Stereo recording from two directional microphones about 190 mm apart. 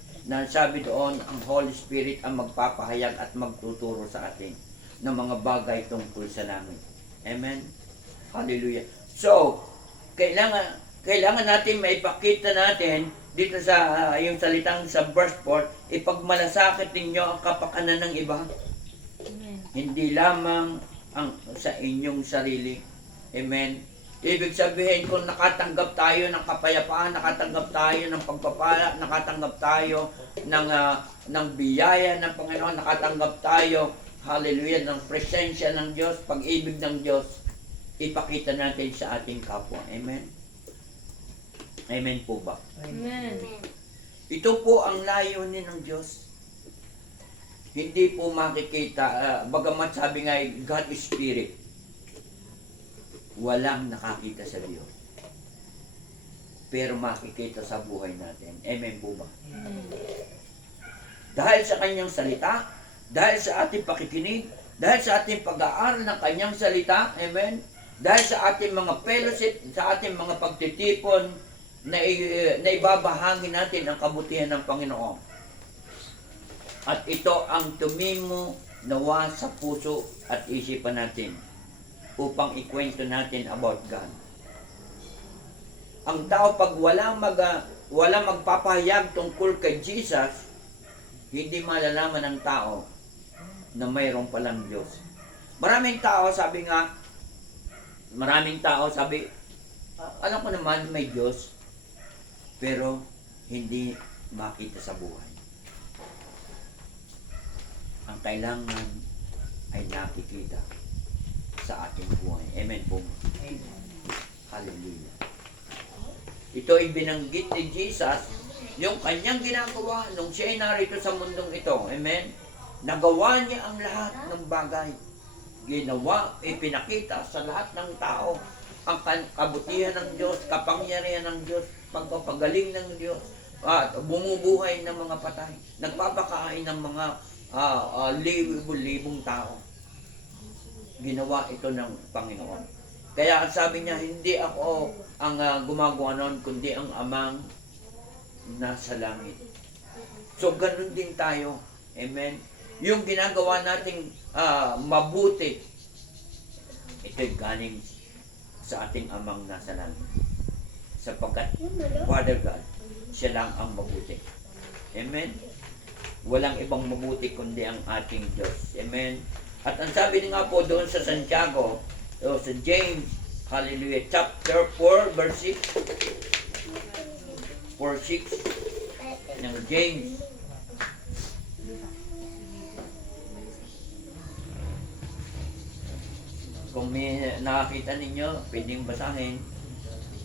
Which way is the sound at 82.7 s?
20° right (ahead or behind).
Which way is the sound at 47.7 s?
15° right (ahead or behind).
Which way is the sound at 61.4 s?
15° right (ahead or behind).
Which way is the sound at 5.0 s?
15° right (ahead or behind).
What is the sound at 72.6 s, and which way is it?
A man's voice, 15° right (ahead or behind).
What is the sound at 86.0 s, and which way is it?
A man's voice, 20° right (ahead or behind).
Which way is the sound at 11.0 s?
15° right (ahead or behind).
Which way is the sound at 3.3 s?
20° right (ahead or behind).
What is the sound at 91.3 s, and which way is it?
A man's voice, 15° right (ahead or behind).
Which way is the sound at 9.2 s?
15° right (ahead or behind).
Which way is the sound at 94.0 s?
20° right (ahead or behind).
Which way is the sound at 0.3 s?
15° right (ahead or behind).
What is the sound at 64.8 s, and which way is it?
Speech, 15° right (ahead or behind).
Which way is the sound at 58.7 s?
15° right (ahead or behind).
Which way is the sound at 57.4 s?
15° right (ahead or behind).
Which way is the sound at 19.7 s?
15° right (ahead or behind).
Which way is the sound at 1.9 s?
15° right (ahead or behind).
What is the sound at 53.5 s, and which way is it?
Speech, 20° right (ahead or behind).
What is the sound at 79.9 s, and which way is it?
A man's voice, 15° right (ahead or behind).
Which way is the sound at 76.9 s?
15° right (ahead or behind).